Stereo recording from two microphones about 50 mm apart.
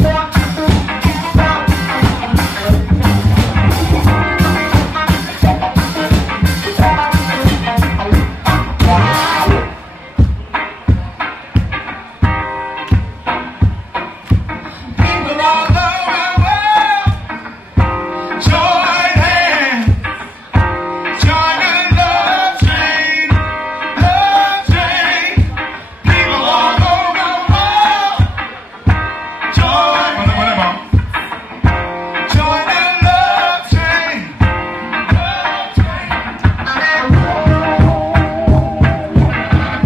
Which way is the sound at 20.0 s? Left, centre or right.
Right.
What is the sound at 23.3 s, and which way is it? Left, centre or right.
Music, centre.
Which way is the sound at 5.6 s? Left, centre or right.
Right.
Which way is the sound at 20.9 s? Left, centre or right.
Right.